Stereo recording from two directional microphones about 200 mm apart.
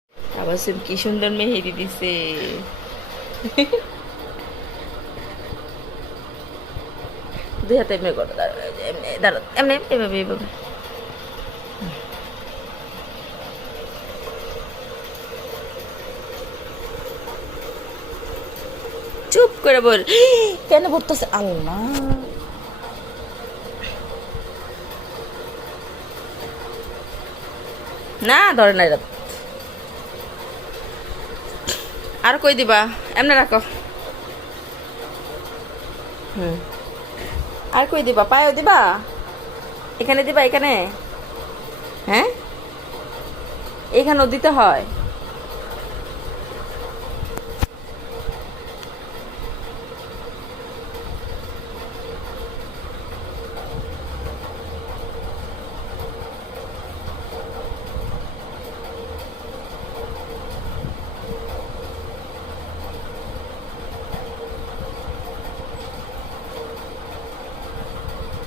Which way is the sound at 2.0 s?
25° right (ahead or behind).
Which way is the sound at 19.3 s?
10° left (ahead or behind).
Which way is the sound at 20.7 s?
25° right (ahead or behind).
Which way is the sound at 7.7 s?
10° right (ahead or behind).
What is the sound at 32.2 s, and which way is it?
A woman's voice, 5° right (ahead or behind).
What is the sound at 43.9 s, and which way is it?
A woman's voice, 10° right (ahead or behind).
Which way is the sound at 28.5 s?
15° right (ahead or behind).